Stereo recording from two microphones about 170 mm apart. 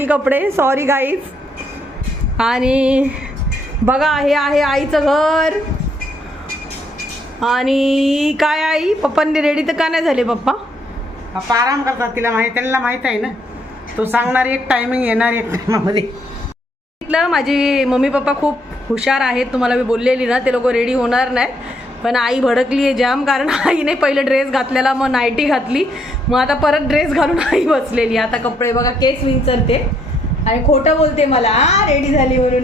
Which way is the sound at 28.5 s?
20° left (ahead or behind).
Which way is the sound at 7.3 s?
Centre (ahead or behind).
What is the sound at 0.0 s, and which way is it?
A woman's voice, 10° right (ahead or behind).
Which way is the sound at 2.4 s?
5° right (ahead or behind).